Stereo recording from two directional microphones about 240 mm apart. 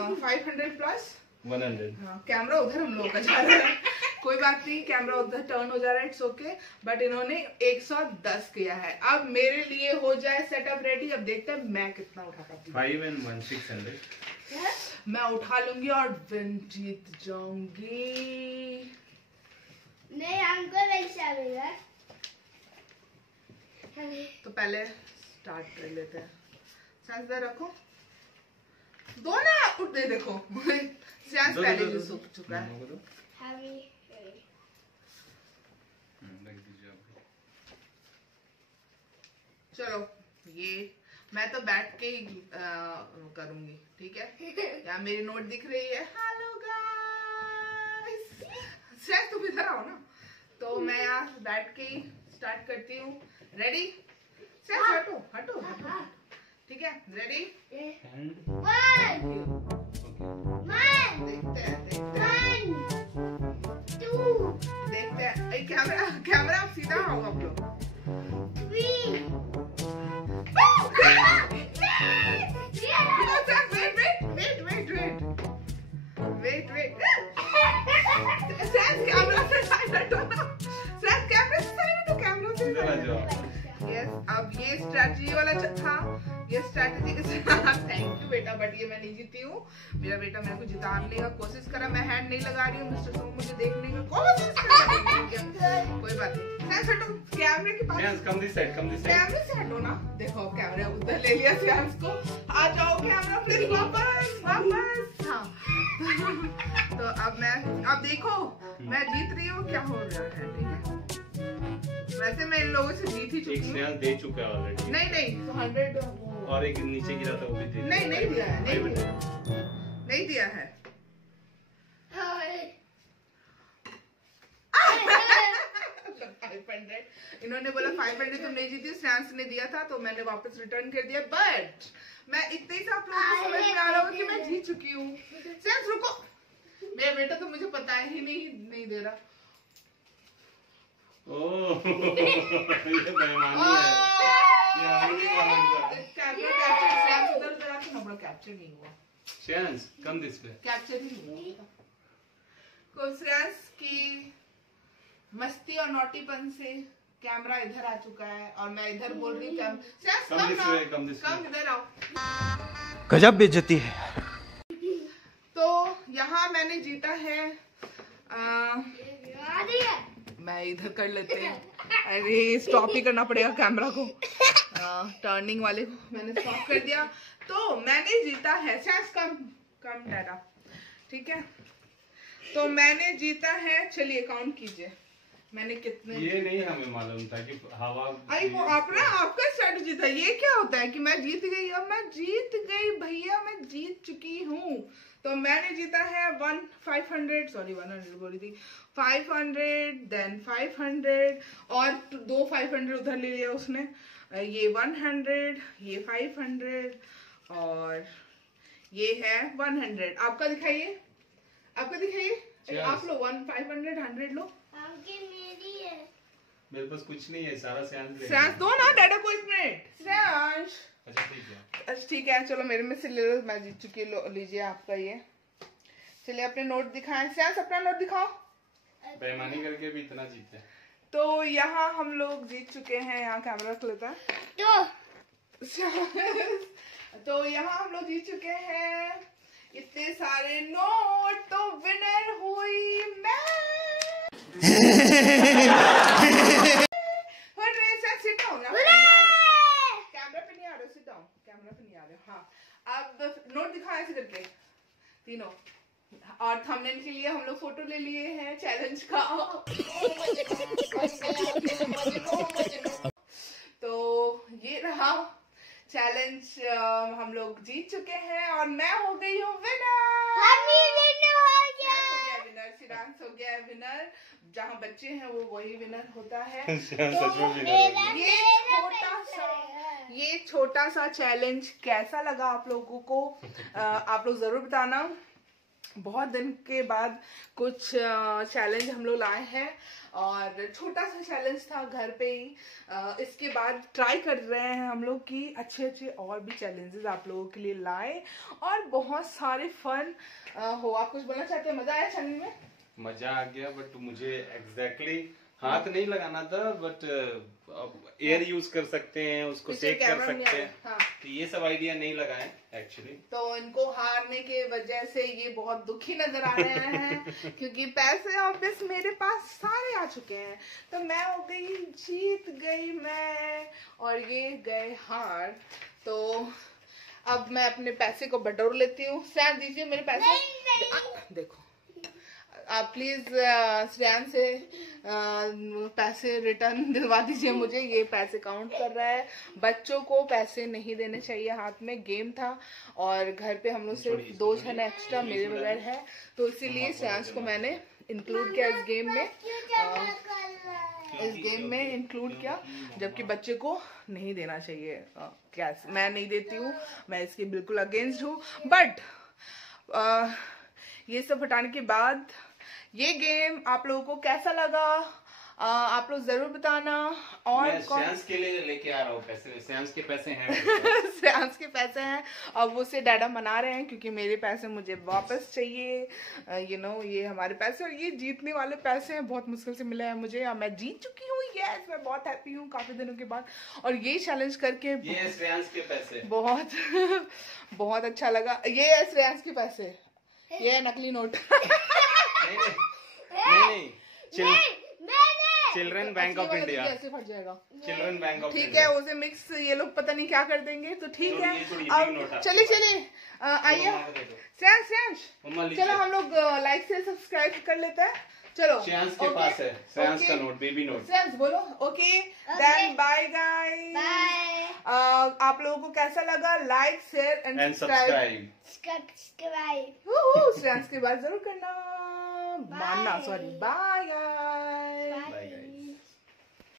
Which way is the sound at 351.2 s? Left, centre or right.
Centre.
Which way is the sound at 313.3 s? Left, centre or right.
Centre.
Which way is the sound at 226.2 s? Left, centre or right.
Centre.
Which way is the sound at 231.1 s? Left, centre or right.
Centre.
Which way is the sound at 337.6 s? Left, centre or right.
Centre.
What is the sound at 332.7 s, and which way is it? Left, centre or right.
A woman's voice, centre.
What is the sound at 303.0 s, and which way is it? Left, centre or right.
Speech, centre.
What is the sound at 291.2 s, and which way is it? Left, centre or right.
Speech, centre.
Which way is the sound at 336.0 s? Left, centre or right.
Left.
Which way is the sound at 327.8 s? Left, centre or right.
Centre.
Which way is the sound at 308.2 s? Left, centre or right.
Centre.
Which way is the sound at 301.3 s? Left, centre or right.
Left.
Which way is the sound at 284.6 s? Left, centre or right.
Centre.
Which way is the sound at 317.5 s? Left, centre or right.
Centre.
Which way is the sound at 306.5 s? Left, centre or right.
Centre.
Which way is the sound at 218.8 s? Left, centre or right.
Right.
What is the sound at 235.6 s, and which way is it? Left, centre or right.
Speech, left.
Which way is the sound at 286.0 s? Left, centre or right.
Centre.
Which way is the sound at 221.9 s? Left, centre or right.
Centre.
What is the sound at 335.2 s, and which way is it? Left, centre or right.
Mantra, left.